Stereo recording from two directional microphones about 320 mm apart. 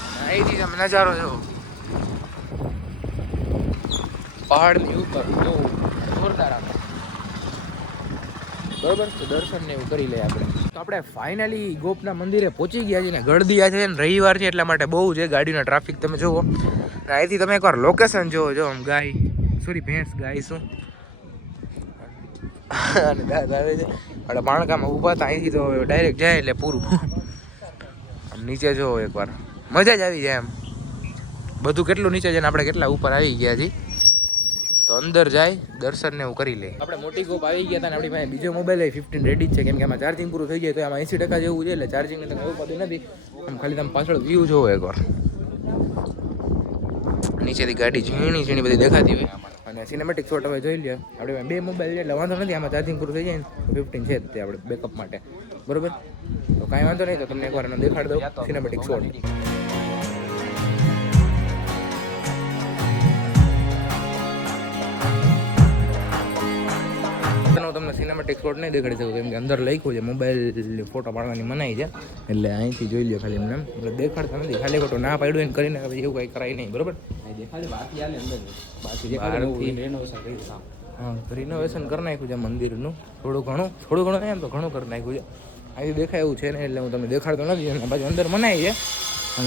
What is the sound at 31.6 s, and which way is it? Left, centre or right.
Speech, centre.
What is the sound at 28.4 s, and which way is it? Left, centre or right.
Speech, centre.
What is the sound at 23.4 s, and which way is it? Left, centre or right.
Speech, centre.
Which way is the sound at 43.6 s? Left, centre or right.
Centre.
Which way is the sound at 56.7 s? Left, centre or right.
Centre.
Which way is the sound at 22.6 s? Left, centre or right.
Centre.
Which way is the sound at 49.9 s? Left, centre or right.
Centre.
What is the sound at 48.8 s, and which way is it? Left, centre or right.
Speech, left.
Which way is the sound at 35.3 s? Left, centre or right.
Centre.